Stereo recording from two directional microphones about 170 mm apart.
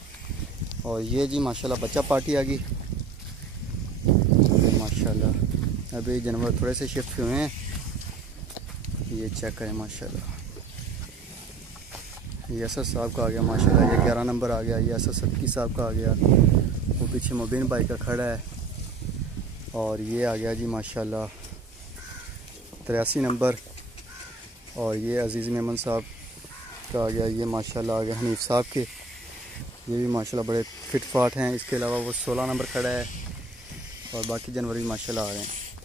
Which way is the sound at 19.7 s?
5° right (ahead or behind).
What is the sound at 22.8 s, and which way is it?
Speech, 10° right (ahead or behind).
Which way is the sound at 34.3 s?
5° right (ahead or behind).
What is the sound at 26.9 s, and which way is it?
Speech, 20° right (ahead or behind).